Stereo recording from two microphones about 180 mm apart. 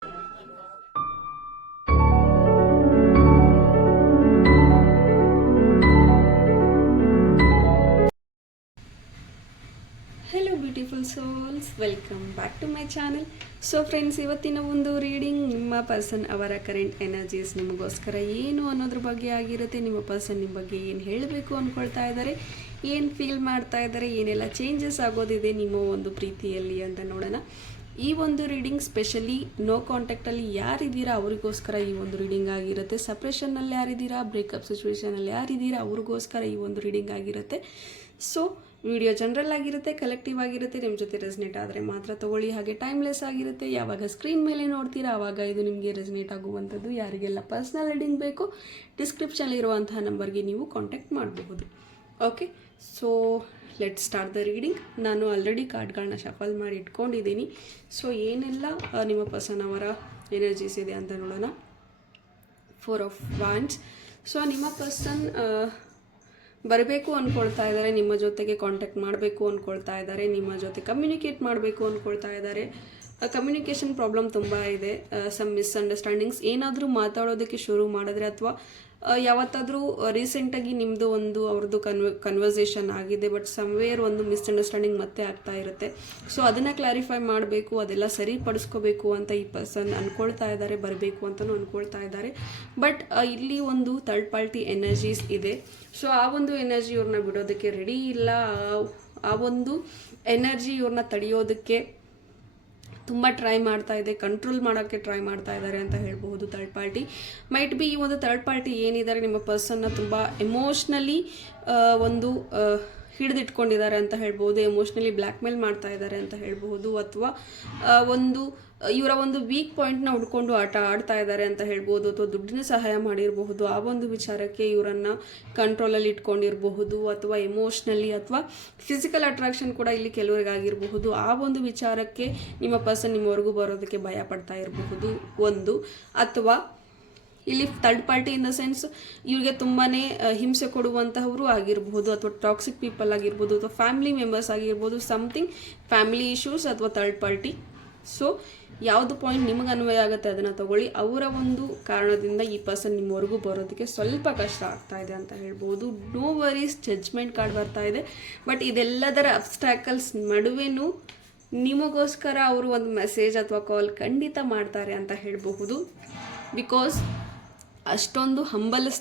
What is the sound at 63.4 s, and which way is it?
A woman's voice, 40° right (ahead or behind).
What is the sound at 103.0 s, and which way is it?
A woman's voice, 40° right (ahead or behind).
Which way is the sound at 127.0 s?
45° right (ahead or behind).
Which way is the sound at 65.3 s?
55° right (ahead or behind).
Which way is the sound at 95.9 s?
55° right (ahead or behind).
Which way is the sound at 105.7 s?
45° right (ahead or behind).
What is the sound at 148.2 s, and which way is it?
Speech, 45° right (ahead or behind).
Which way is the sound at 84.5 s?
35° right (ahead or behind).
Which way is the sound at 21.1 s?
50° right (ahead or behind).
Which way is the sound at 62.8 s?
40° right (ahead or behind).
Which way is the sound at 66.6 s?
50° right (ahead or behind).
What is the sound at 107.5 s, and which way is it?
Speech, 45° right (ahead or behind).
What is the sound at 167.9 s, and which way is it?
Speech, 35° right (ahead or behind).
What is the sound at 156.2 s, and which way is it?
Speech, 45° right (ahead or behind).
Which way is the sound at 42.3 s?
35° right (ahead or behind).